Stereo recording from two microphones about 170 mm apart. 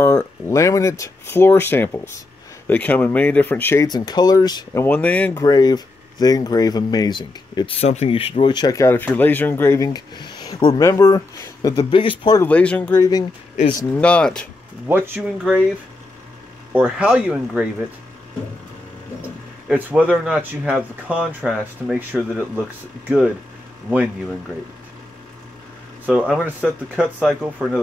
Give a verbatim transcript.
are laminate floor samples. They come in many different shades and colors, and when they engrave, they engrave amazing. It's something you should really check out if you're laser engraving. Remember that the biggest part of laser engraving is not what you engrave or how you engrave it. It's whether or not you have the contrast to make sure that it looks good when you engrave it. So I'm going to set the cut cycle for another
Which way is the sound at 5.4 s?
25° left (ahead or behind).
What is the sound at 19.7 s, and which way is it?
Speech, 10° right (ahead or behind).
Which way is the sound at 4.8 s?
10° left (ahead or behind).